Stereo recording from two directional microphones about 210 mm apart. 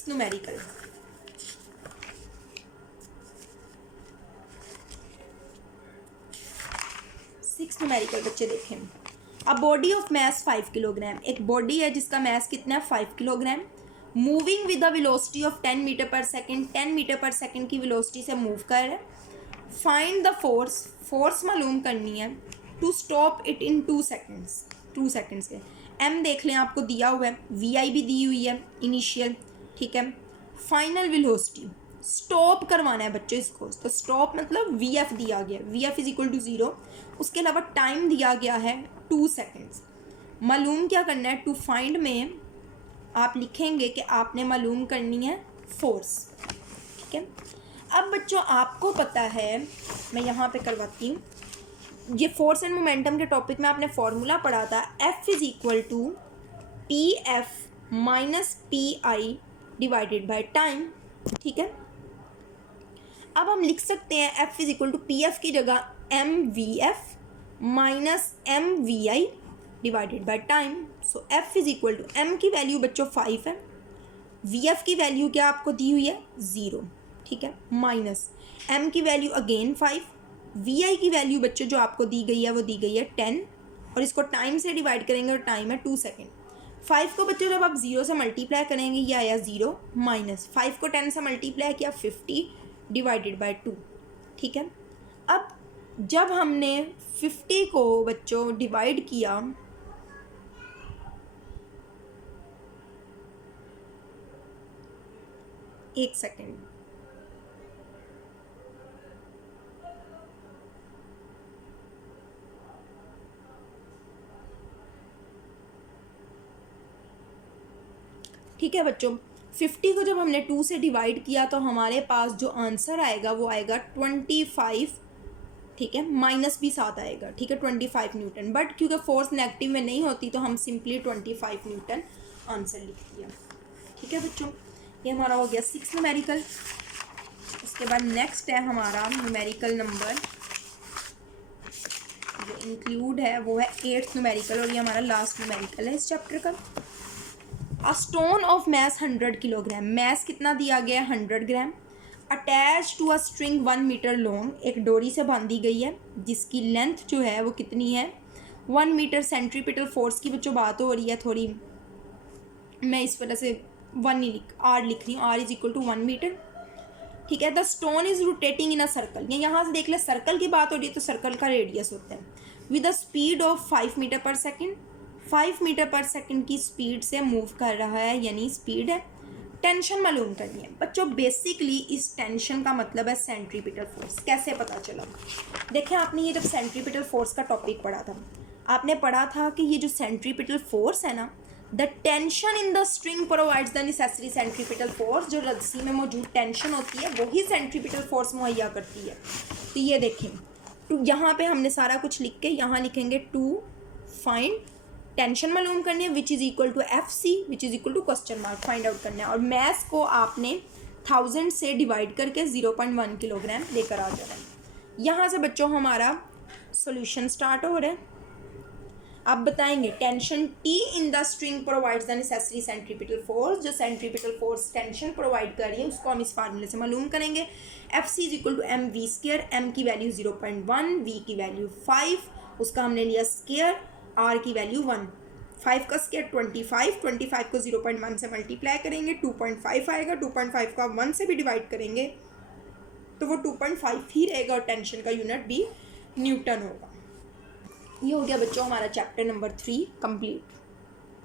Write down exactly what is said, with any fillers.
numerical. Six numerical बच्चे देखें. A body of mass five kilogram. एक बॉडी है जिसका मैस कितना है five kilogram. Moving with the velocity of ten metre पर सेकेंड. टेन मीटर पर सेकेंड की वेलोसिटी से मूव कर रहा है. Find the force. फोर्स मालूम करनी है to stop it in two seconds. Two seconds के एम देख लें आपको दिया हुआ है. वी आई भी दी हुई है इनिशियल. ठीक है. फाइनल वेलोसिटी स्टॉप करवाना है बच्चों इसको. तो स्टॉप मतलब वी एफ दिया गया. V F is equal to zero. उसके अलावा टाइम दिया गया है टू सेकेंड्स. मालूम क्या करना है. टू फाइंड में आप लिखेंगे कि आपने मालूम करनी है फोर्स. ठीक है. अब बच्चों आपको पता है, मैं यहाँ पे करवाती हूँ. ये फोर्स एंड मोमेंटम के टॉपिक में आपने फॉर्मूला पढ़ा था. F is equal to P F minus P I divided by time. ठीक है. अब हम लिख सकते हैं F is equal to P F की जगह M V F minus M we I divided by time. So F is equal to M की वैल्यू बच्चों फाइव है. वी एफ की वैल्यू क्या आपको दी हुई है ज़ीरो. ठीक है. माइनस एम की वैल्यू अगेन फाइव. वी आई की वैल्यू बच्चों जो आपको दी गई है वो दी गई है टेन. और इसको टाइम से डिवाइड करेंगे और टाइम है टू सेकेंड. फाइव को बच्चों जब आप ज़ीरो से मल्टीप्लाई करेंगे ये आया ज़ीरो. माइनस फाइव को टेन से मल्टीप्लाई किया फिफ्टी डिवाइडेड बाय टू. ठीक है. अब जब हमने फिफ्टी को बच्चों डिवाइड किया एक सेकेंड ठीक है बच्चों. फिफ्टी को जब हमने टू से डिवाइड किया तो हमारे पास जो आंसर आएगा वो आएगा ट्वेंटी फाइव. ठीक है. माइनस भी साथ आएगा. ठीक है. Twenty five Newton. बट क्योंकि फोर्स नेगेटिव में नहीं होती तो हम simply twenty five Newton answer लिख दिया. ठीक है बच्चों. ये हमारा हो गया सिक्स न्यूमेरिकल. उसके बाद नेक्स्ट है हमारा न्यूमेरिकल नंबर जो इंक्लूड है वो है एट्थ न्यूमेरिकल. और ये हमारा लास्ट न्यूमेरिकल है इस चैप्टर का. A stone of mass hundred kilogram. Mess कितना दिया गया है hundred gram. Attach to a string one metre long. एक डोरी से बांधी गई है जिसकी लेंथ जो है वो कितनी है वन मीटर. सेंट्रीपिटल फोर्स की बच्चों बात हो रही है. थोड़ी मैं इस वजह से वन ही लिख आर लिख रही हूँ. Are is equal to one metre. ठीक है. The stone is rotating in a circle. या यहाँ से देख ले सर्कल की बात हो रही है तो सर्कल का रेडियस होता है. With a speed of five metre पर सेकेंड. फाइव मीटर पर सेकंड की स्पीड से मूव कर रहा है यानी स्पीड है. टेंशन मालूम करनी है बच्चों. बेसिकली इस टेंशन का मतलब है सेंट्रीपिटल फोर्स. कैसे पता चला. देखें आपने ये जब सेंट्रीपिटल फोर्स का टॉपिक पढ़ा था आपने पढ़ा था कि ये जो सेंट्रीपिटल फोर्स है ना the tension in the string provides the necessary centripetal force. जो रस्सी में मौजूद टेंशन होती है वही सेंट्रीपिटल फोर्स मुहैया करती है. तो ये देखें टू यहाँ पे हमने सारा कुछ लिख के यहाँ लिखेंगे टू फाइंड टेंशन मालूम करनी है which is equal to F C which is equal to question mark find out करना है. और मैस को आपने थाउजेंड से डिवाइड करके ज़ीरो पॉइंट वन किलोग्राम लेकर आ जाना है. यहाँ से बच्चों हमारा सॉल्यूशन स्टार्ट हो रहा है. आप बताएंगे tension T in the string provides the necessary centripetal force. जो सेंट्रीपिटल फोर्स टेंशन प्रोवाइड कर रही है उसको हम इस फार्मूले से मालूम करेंगे. F C is equal to M we square. M की value zero point one, we की वैल्यू फाइव, उसका हमने लिया स्केयर. आर की वैल्यू वन. फाइव का square twenty five. Twenty five को ज़ीरो पॉइंट वन से मल्टीप्लाई करेंगे टू पॉइंट फाइव आएगा. टू पॉइंट फाइव को आप वन से भी डिवाइड करेंगे तो वो टू पॉइंट फाइव ही रहेगा. और टेंशन का यूनिट भी न्यूटन होगा. ये हो गया बच्चों हमारा चैप्टर नंबर थ्री कंप्लीट.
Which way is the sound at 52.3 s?
35° right (ahead or behind).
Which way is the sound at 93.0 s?
30° right (ahead or behind).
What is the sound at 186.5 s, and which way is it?
A woman's voice, 30° right (ahead or behind).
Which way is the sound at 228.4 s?
35° right (ahead or behind).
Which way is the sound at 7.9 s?
30° right (ahead or behind).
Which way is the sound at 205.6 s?
35° right (ahead or behind).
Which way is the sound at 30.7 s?
30° right (ahead or behind).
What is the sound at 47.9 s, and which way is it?
A woman's voice, 35° right (ahead or behind).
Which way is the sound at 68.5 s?
30° right (ahead or behind).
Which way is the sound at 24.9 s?
30° right (ahead or behind).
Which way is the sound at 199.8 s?
30° right (ahead or behind).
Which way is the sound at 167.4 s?
30° right (ahead or behind).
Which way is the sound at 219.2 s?
25° right (ahead or behind).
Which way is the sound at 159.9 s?
30° right (ahead or behind).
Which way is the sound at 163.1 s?
35° right (ahead or behind).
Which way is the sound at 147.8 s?
30° right (ahead or behind).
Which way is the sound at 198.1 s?
30° right (ahead or behind).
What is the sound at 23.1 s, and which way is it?
A woman's voice, 35° right (ahead or behind).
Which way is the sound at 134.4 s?
45° right (ahead or behind).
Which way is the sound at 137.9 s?
50° right (ahead or behind).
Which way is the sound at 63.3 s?
30° right (ahead or behind).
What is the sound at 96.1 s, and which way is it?
A woman's voice, 25° right (ahead or behind).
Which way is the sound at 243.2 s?
30° right (ahead or behind).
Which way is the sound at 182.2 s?
45° right (ahead or behind).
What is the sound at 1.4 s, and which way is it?
Dishes, 60° right (ahead or behind).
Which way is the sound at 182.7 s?
45° right (ahead or behind).